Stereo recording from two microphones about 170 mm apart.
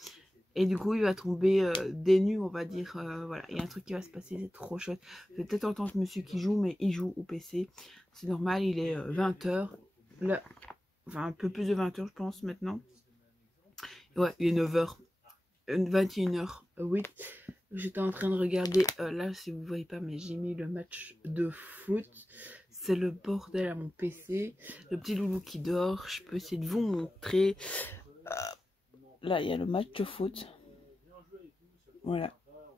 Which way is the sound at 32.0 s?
35° left (ahead or behind).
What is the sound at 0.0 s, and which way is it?
Speech, centre (ahead or behind).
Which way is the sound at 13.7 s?
Centre (ahead or behind).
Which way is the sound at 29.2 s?
30° left (ahead or behind).